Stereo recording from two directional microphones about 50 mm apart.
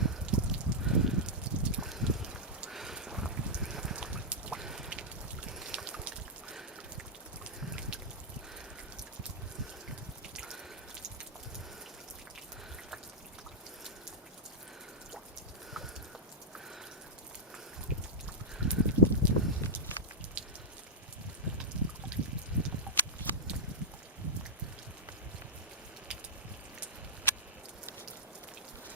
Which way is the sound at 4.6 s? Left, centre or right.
Centre.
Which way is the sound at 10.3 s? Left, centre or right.
Centre.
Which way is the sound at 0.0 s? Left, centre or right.
Centre.